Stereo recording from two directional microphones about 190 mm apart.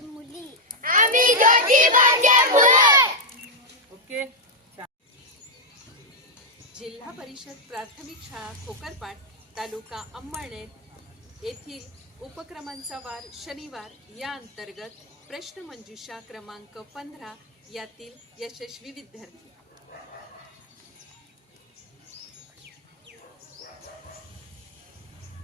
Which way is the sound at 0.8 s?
45° right (ahead or behind).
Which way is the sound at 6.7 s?
5° right (ahead or behind).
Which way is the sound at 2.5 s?
40° right (ahead or behind).